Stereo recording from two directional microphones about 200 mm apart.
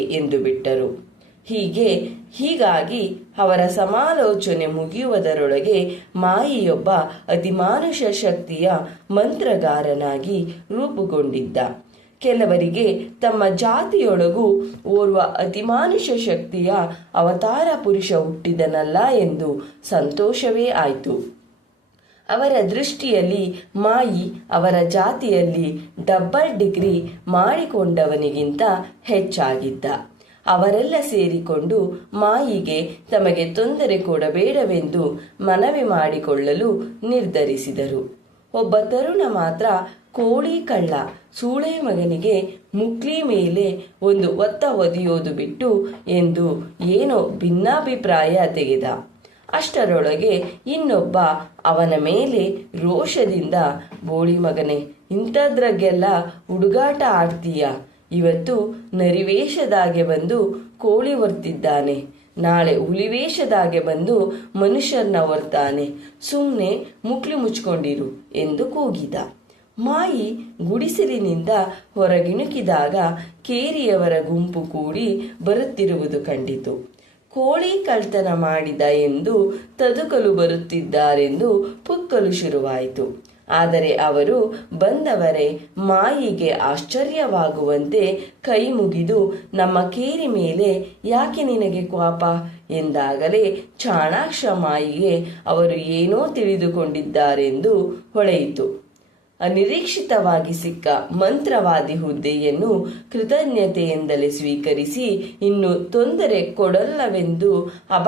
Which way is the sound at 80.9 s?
35° right (ahead or behind).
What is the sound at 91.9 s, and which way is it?
Speech, 30° right (ahead or behind).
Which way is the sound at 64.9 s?
30° right (ahead or behind).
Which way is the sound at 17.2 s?
25° right (ahead or behind).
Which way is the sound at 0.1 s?
35° right (ahead or behind).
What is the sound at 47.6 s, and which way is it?
A woman's voice, 30° right (ahead or behind).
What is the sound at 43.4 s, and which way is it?
Speech, 30° right (ahead or behind).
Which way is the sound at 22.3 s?
25° right (ahead or behind).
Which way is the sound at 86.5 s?
30° right (ahead or behind).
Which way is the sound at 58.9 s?
30° right (ahead or behind).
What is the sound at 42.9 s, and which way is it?
Speech, 30° right (ahead or behind).